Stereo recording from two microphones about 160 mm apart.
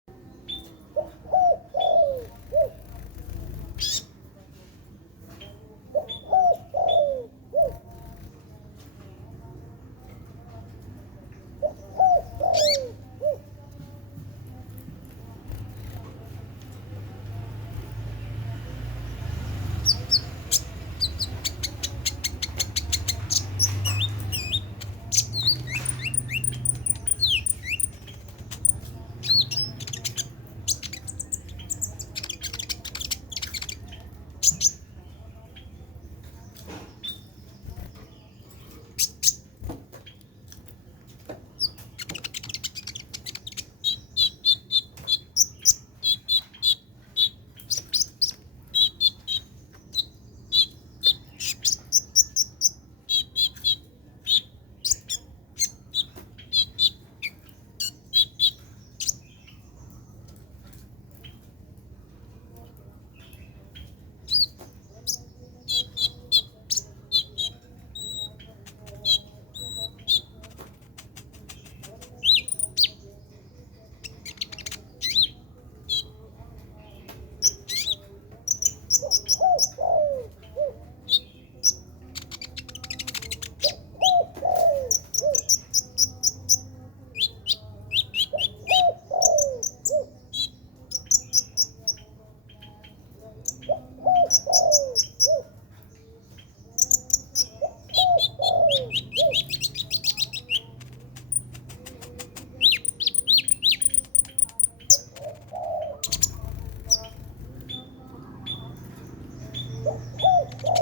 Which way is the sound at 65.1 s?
45° left (ahead or behind).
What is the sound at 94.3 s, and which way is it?
Bird, 40° left (ahead or behind).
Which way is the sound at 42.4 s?
35° left (ahead or behind).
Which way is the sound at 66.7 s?
35° left (ahead or behind).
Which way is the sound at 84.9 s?
50° left (ahead or behind).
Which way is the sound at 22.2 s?
40° left (ahead or behind).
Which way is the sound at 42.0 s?
50° left (ahead or behind).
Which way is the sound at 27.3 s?
40° left (ahead or behind).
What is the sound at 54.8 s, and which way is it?
Bird, 55° left (ahead or behind).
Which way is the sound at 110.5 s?
35° left (ahead or behind).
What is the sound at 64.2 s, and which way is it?
Bird flight, 40° left (ahead or behind).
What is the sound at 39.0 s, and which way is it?
Bird, 90° left.